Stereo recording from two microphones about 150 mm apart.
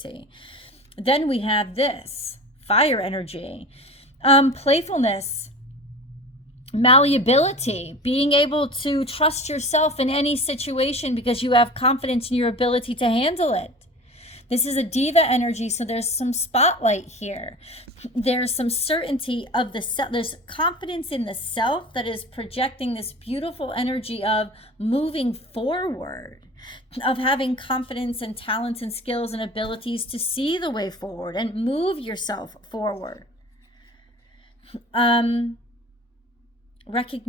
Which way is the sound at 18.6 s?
40° left (ahead or behind).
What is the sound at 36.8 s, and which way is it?
A woman's voice, 40° left (ahead or behind).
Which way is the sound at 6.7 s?
40° left (ahead or behind).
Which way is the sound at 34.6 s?
40° left (ahead or behind).